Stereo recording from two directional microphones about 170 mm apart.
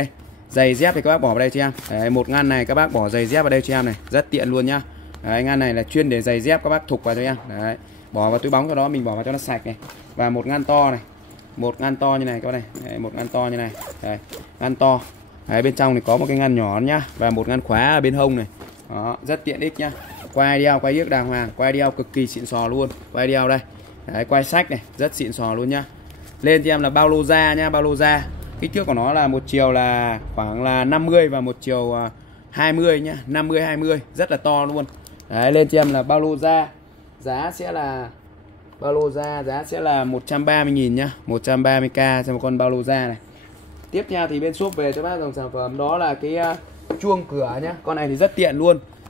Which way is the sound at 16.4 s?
45° left (ahead or behind).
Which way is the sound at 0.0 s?
50° left (ahead or behind).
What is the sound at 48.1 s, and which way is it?
Speech, 35° left (ahead or behind).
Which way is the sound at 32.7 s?
55° left (ahead or behind).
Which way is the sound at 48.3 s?
50° left (ahead or behind).